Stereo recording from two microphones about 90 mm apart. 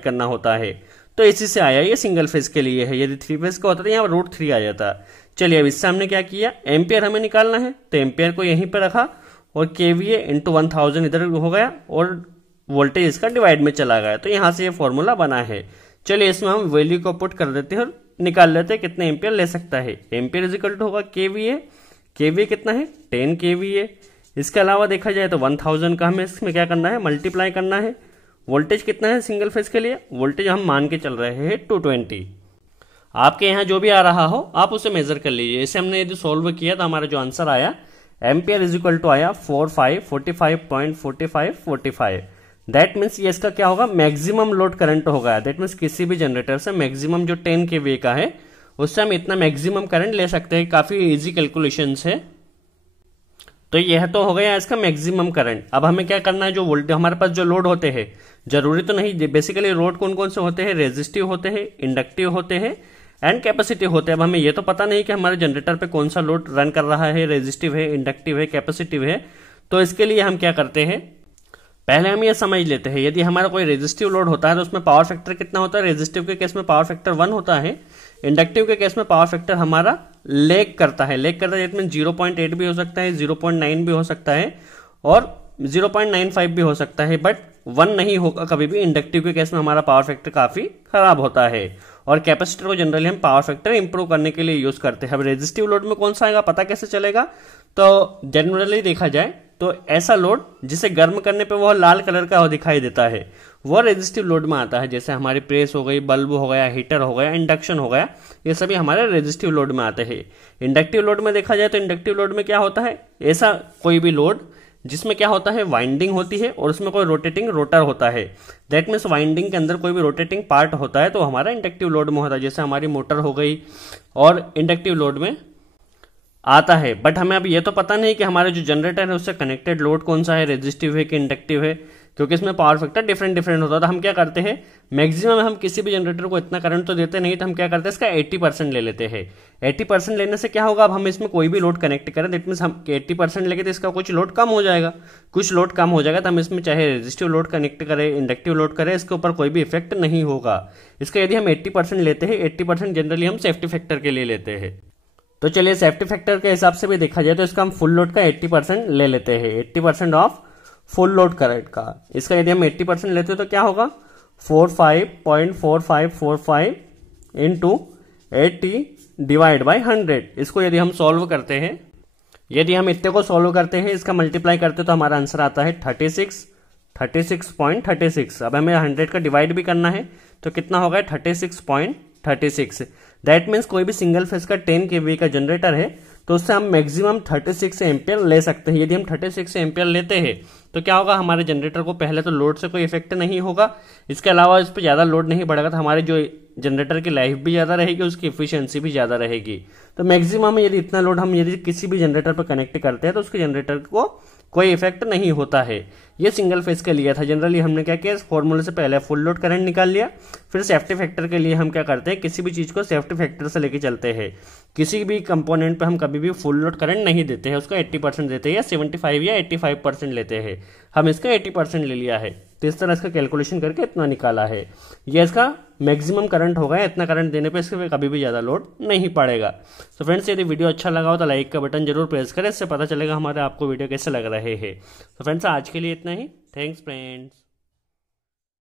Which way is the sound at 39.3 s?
15° left (ahead or behind).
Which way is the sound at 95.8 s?
65° right (ahead or behind).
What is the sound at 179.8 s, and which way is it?
Speech, centre (ahead or behind).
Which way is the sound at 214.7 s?
10° right (ahead or behind).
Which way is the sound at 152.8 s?
Centre (ahead or behind).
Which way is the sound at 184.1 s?
25° left (ahead or behind).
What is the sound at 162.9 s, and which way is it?
Speech, 25° left (ahead or behind).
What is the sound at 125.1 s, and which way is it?
Speech, 40° right (ahead or behind).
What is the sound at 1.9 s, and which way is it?
Speech, 35° right (ahead or behind).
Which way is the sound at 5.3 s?
15° right (ahead or behind).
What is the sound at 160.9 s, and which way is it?
Speech, 50° left (ahead or behind).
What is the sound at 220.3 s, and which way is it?
Speech, centre (ahead or behind).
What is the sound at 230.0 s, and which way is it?
Speech, 20° right (ahead or behind).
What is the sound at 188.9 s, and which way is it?
Speech, 30° left (ahead or behind).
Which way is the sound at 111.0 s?
25° right (ahead or behind).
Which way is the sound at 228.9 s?
40° right (ahead or behind).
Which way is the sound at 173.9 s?
25° left (ahead or behind).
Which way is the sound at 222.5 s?
35° left (ahead or behind).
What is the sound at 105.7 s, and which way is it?
Speech, 65° right (ahead or behind).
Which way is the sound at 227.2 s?
Centre (ahead or behind).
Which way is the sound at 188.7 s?
55° left (ahead or behind).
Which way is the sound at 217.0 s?
35° right (ahead or behind).